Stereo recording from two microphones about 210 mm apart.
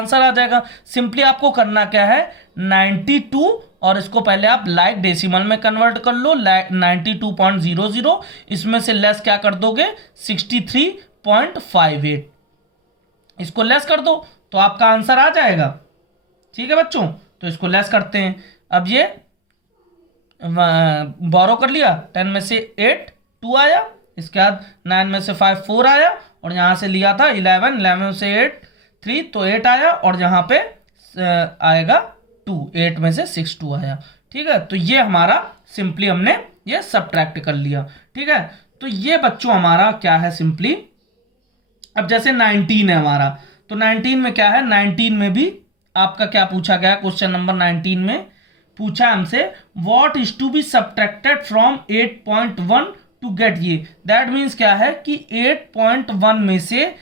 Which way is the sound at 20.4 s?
55° right (ahead or behind).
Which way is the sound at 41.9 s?
55° right (ahead or behind).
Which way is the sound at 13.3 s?
55° right (ahead or behind).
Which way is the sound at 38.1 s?
60° right (ahead or behind).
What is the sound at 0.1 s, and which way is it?
Speech, 55° right (ahead or behind).